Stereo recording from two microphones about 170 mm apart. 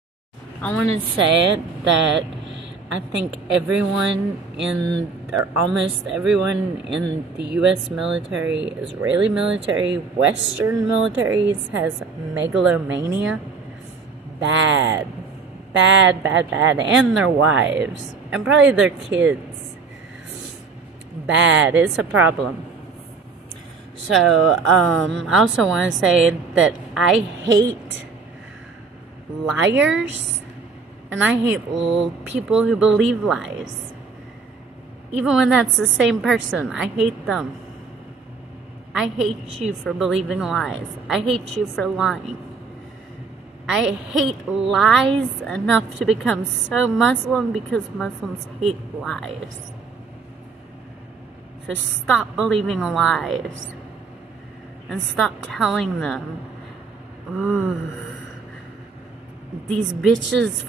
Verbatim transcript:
I want to say that I think everyone in, or almost everyone in the U S military, Israeli military, Western militaries has megalomania. Bad. Bad, bad, bad. And their wives. And probably their kids. Bad. It's a problem. So, um, I also want to say that I hate liars. And I hate people who believe lies. Even when that's the same person, I hate them. I hate you for believing lies. I hate you for lying. I hate lies enough to become so Muslim because Muslims hate lies. So stop believing lies. And stop telling them, ooh, these bitches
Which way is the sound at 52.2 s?
Centre (ahead or behind).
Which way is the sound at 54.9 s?
Centre (ahead or behind).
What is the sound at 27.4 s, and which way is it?
A woman's voice, 90° right.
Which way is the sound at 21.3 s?
90° right.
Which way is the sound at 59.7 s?
Centre (ahead or behind).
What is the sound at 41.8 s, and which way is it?
A woman's voice, centre (ahead or behind).